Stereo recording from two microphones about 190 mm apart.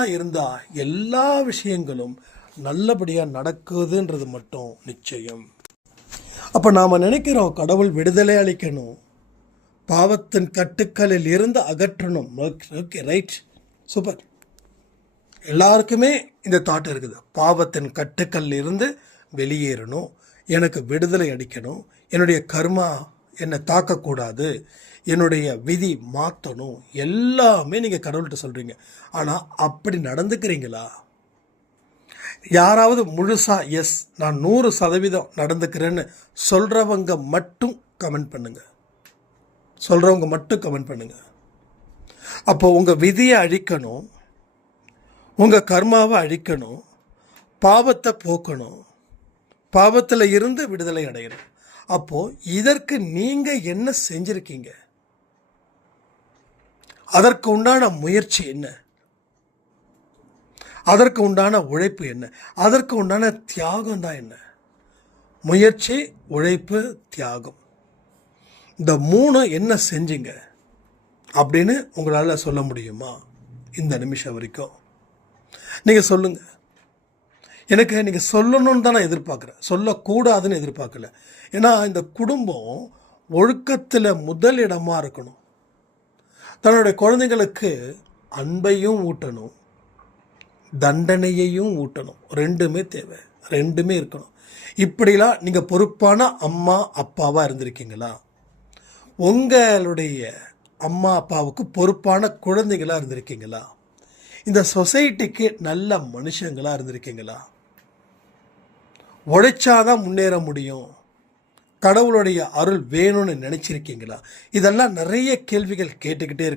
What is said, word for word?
இருந்தால் எல்லா விஷயங்களும் நல்லபடியாக நடக்குதுன்றது மட்டும் நிச்சயம். அப்போ நாம் நினைக்கிறோம் கடவுள் விடுதலை அளிக்கணும், பாவத்தின் கட்டுக்களில் இருந்து அகற்றணும். Okay, right, super. எல்லாருக்குமே இந்த தாட் இருக்குது, பாவத்தின் கட்டுக்களில் இருந்து வெளியேறணும், எனக்கு விடுதலை அளிக்கணும், என்னுடைய கர்மா என்னை தாக்கக்கூடாது, என்னுடைய விதி மாற்றணும், எல்லாமே நீங்கள் கடவுள்கிட்ட சொல்கிறீங்க. ஆனால் அப்படி நடந்துக்கிறீங்களா? யாராவது முழுசாக எஸ் நான் நூறு சதவீதம் நடந்துக்கிறேன்னு சொல்கிறவங்க மட்டும் கமெண்ட் பண்ணுங்கள். சொல்கிறவங்க மட்டும் கமெண்ட் பண்ணுங்கள். அப்போ உங்கள் விதியை அழிக்கணும், உங்கள் கர்மாவை அழிக்கணும், பாவத்தை போக்கணும், பாவத்தில் இருந்து விடுதலை அடையணும். அப்போது இதற்கு நீங்கள் என்ன செஞ்சுருக்கீங்க? அதற்கு உண்டான முயற்சி என்ன? அதற்கு உண்டான உழைப்பு என்ன? அதற்கு உண்டான தியாகம் தான் என்ன? முயற்சி, உழைப்பு, தியாகம், இந்த மூணு என்ன செஞ்சீங்க அப்படின்னு உங்களால் சொல்ல முடியுமா? இந்த நிமிஷம் வரைக்கும் நீங்கள் சொல்லுங்கள். எனக்கு நீங்கள் சொல்லணும்னு தான் நான் எதிர்பார்க்குறேன், சொல்லக்கூடாதுன்னு எதிர்பார்க்கல. ஏன்னா இந்த குடும்பம் ஒழுக்கத்தில் முதல் இடமாக இருக்கணும். தன்னுடைய குழந்தைங்களுக்கு அன்பையும் ஊட்டணும், தண்டனையையும் ஊட்டணும். ரெண்டுமே தேவை, ரெண்டுமே இருக்கணும். இப்படிலாம் நீங்கள் பொறுப்பான அம்மா அப்பாவாக இருந்திருக்கீங்களா? உங்களுடைய அம்மா அப்பாவுக்கு பொறுப்பான குழந்தைகளாக இருந்திருக்கீங்களா? இந்த சொசைட்டிக்கு நல்ல மனுஷங்களாக இருந்திருக்கீங்களா? உழைச்சாதான் முன்னேற முடியும், கடவுளுடைய அருள் வேணும்னு நினச்சிருக்கீங்களா? இதெல்லாம் நிறைய கேள்விகள் கேட்டுக்கிட்டே இருக்கு.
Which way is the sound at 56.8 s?
75° left (ahead or behind).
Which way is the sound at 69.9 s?
70° left (ahead or behind).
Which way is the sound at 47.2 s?
75° left (ahead or behind).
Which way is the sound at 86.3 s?
70° left (ahead or behind).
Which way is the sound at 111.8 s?
85° left.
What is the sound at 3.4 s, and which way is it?
Speech, 25° left (ahead or behind).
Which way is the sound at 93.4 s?
70° left (ahead or behind).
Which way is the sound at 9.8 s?
65° left (ahead or behind).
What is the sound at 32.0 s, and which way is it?
Speech, 65° left (ahead or behind).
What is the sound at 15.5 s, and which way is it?
A man's voice, 55° left (ahead or behind).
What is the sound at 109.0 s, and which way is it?
Speech, 65° left (ahead or behind).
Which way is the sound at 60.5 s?
70° left (ahead or behind).